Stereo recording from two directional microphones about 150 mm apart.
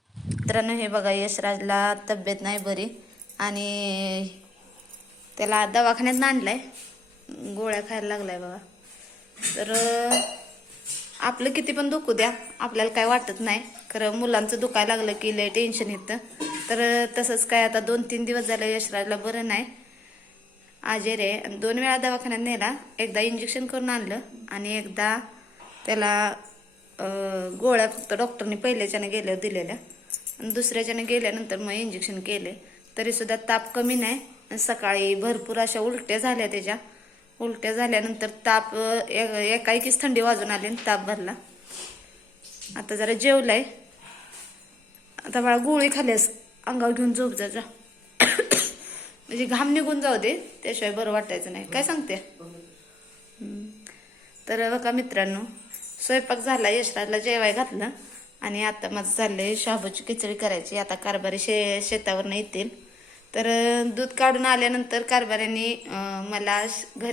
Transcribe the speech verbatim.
मित्रांनो हे बघा, यशराजला तब्येत नाही बरी आणि त्याला दवाखान्यात आणलाय, गोळ्या खायला लागलाय बघा. तर आपलं किती पण दुखू द्या, आपल्याला काय वाटत नाही. खरं मुलांचं दुखायला लागलं की लय टेन्शन येतं. तर तसंच काय आता दोन तीन दिवस झालं यशराजला बरं नाही, आजेर आहे. दोन वेळा दवाखान्यात नेला, एकदा इंजेक्शन करून आणलं आणि एकदा त्याला गोळ्या फक्त डॉक्टरने पहिल्याच्याने गेल्यावर दिलेल्या, आणि दुसऱ्याच्याने गेल्यानंतर मग इंजेक्शन केले. तरीसुद्धा ताप कमी नाही. सकाळी भरपूर अशा उलट्या झाल्या, त्याच्या उलट्या झाल्यानंतर ताप एकाएकीच थंडी वाजून आली, ताप भरला. आता जरा जेवलाय. आता मला गोळी खाल्यास अंगावर घेऊन झोप जा जा, म्हणजे घाम निघून जाऊ दे, त्याशिवाय बरं वाटायचं नाही. काय सांगते? तर बघा मित्रांनो, स्वयंपाक झाला, यशराजला जेवाय घातलं आणि आता माझं चाललंय शाबूची खिचडी करायची. आता कारभारी शे शेतावरनं येतील. तर दूध काढून आल्यानंतर कारभाऱ्यांनी मला घरी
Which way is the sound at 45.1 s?
10° right (ahead or behind).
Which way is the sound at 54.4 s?
20° right (ahead or behind).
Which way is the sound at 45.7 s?
15° right (ahead or behind).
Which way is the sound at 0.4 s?
15° right (ahead or behind).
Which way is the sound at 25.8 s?
30° right (ahead or behind).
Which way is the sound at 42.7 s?
10° right (ahead or behind).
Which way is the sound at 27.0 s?
10° right (ahead or behind).